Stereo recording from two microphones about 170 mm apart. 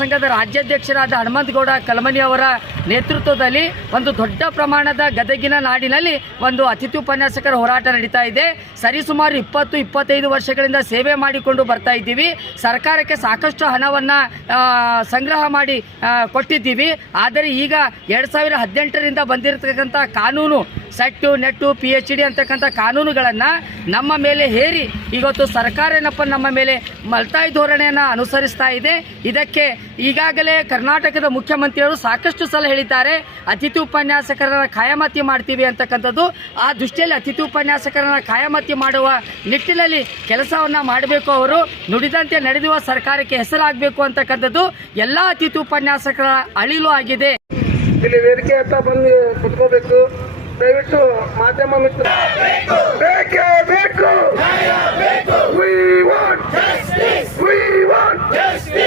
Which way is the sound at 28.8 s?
45° right (ahead or behind).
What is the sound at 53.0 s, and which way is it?
A man's voice, 80° right.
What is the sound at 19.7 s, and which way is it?
Speech, 15° right (ahead or behind).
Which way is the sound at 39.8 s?
40° right (ahead or behind).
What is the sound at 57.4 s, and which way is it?
Yell, 85° right.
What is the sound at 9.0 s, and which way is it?
Speech, 15° right (ahead or behind).